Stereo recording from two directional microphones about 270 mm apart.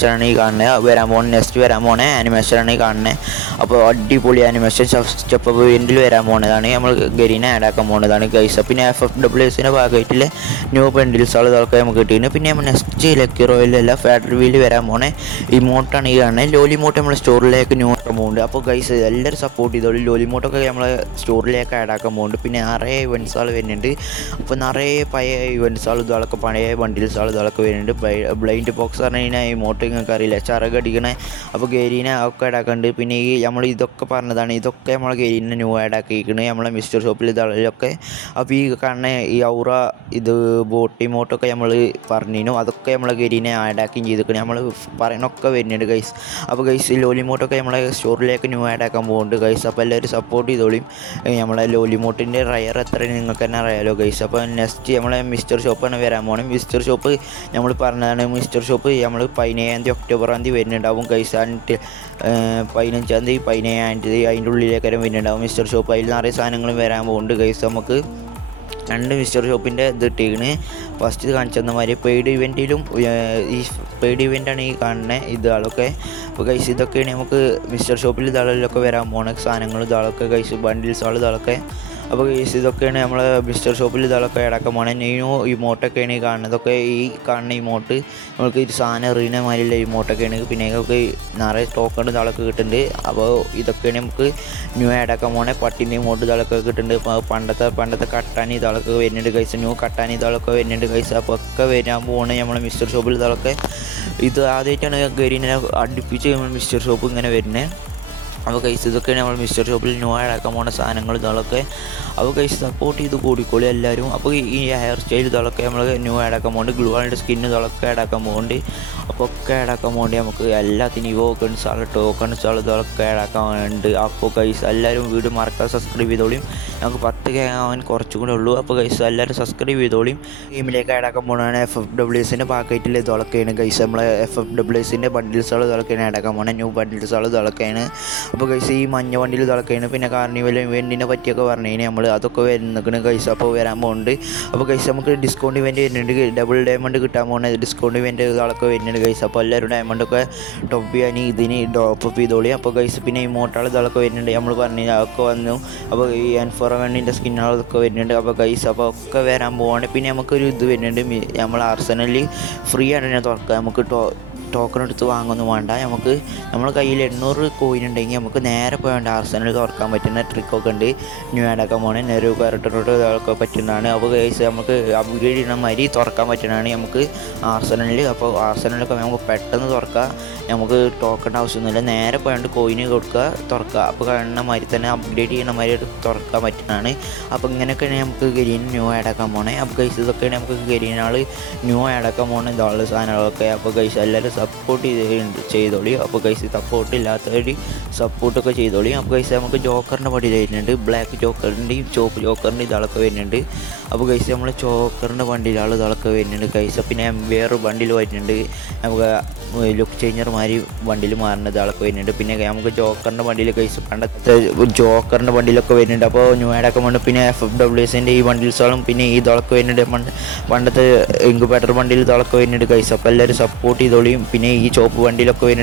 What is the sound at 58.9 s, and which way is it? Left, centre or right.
Speech, left.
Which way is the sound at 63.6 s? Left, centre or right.
Left.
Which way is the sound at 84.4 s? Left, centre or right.
Left.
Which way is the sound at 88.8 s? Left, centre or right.
Left.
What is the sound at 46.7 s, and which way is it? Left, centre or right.
Speech, left.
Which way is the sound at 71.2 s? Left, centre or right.
Left.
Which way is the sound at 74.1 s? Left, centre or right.
Left.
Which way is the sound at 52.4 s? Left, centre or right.
Left.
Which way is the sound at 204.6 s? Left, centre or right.
Left.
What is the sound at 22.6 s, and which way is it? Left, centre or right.
Speech, left.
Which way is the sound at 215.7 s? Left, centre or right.
Left.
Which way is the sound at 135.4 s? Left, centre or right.
Left.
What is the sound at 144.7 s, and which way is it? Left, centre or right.
Speech, left.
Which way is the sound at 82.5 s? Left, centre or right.
Left.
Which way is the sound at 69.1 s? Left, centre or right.
Left.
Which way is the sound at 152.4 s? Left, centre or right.
Left.